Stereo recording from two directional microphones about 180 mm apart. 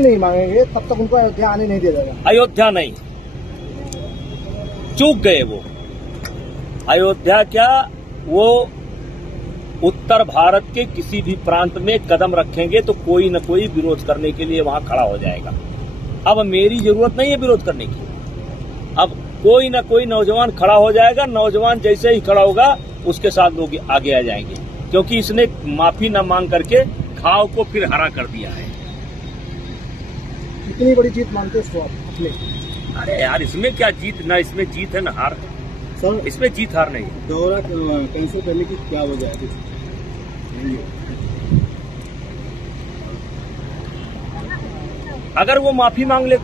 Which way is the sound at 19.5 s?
5° left (ahead or behind).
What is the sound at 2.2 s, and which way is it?
Speech, 5° left (ahead or behind).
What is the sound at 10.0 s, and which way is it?
Speech, 5° left (ahead or behind).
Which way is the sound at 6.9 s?
15° left (ahead or behind).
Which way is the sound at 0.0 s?
55° left (ahead or behind).